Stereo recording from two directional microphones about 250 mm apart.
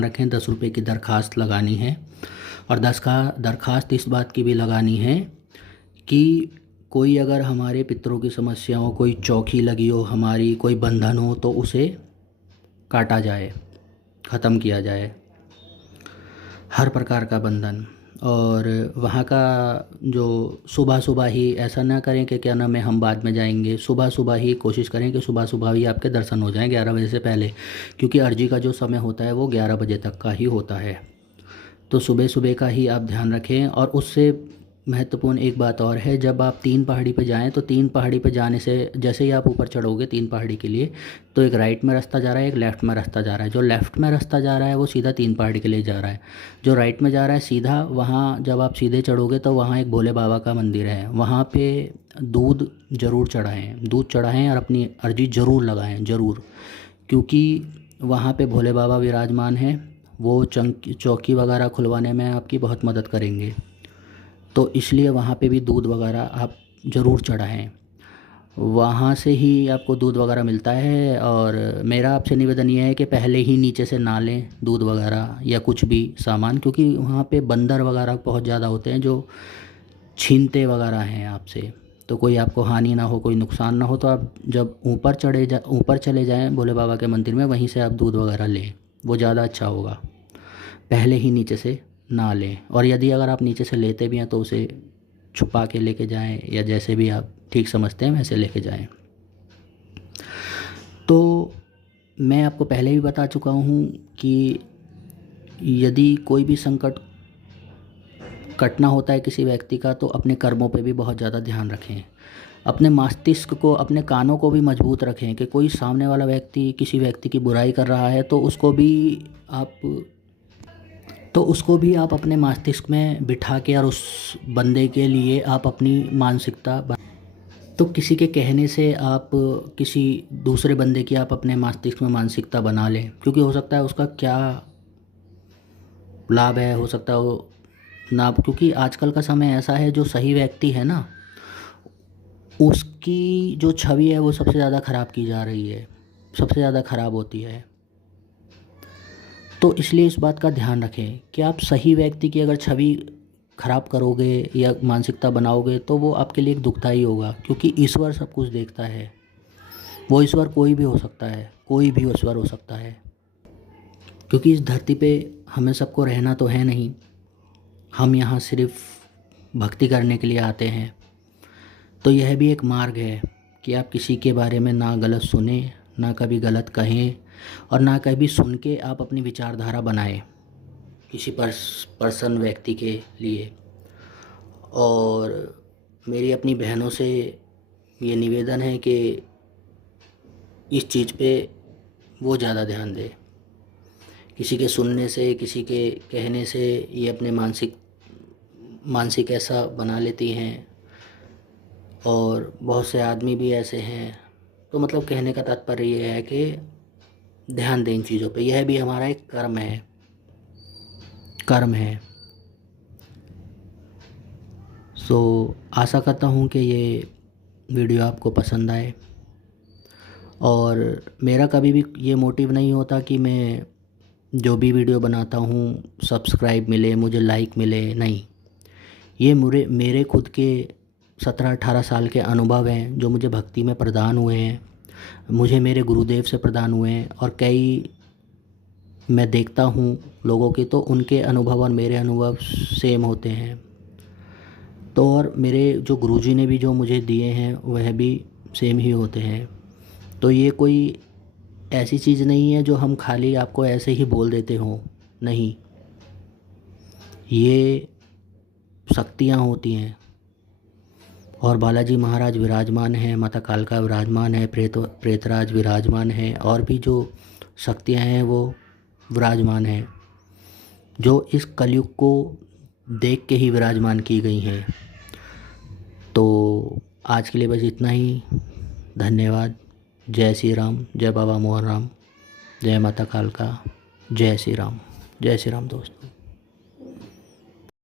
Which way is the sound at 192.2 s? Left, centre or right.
Left.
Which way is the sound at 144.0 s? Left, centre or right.
Left.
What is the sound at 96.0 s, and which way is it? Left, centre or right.
Speech, left.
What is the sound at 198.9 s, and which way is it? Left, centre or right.
Speech, left.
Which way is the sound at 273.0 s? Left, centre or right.
Left.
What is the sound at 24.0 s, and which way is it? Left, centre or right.
Speech, left.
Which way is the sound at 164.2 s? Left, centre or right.
Left.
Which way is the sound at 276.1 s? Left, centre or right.
Left.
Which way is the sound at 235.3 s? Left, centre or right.
Left.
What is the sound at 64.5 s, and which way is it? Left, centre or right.
Speech, left.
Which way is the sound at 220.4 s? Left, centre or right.
Left.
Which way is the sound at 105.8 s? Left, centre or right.
Left.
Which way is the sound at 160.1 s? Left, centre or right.
Left.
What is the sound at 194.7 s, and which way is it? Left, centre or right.
Speech, left.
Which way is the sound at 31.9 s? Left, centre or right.
Left.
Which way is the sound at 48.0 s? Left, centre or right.
Left.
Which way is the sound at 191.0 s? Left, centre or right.
Left.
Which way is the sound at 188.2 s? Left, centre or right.
Left.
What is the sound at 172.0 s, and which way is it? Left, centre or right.
Speech, left.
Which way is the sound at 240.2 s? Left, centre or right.
Left.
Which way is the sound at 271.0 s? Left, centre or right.
Left.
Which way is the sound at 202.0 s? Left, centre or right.
Left.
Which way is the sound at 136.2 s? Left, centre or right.
Left.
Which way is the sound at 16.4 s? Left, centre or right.
Left.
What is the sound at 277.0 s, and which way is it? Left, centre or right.
Speech, left.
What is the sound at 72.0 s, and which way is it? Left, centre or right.
Speech, left.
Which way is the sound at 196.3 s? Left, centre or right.
Left.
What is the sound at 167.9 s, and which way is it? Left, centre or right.
Speech, left.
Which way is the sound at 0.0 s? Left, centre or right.
Left.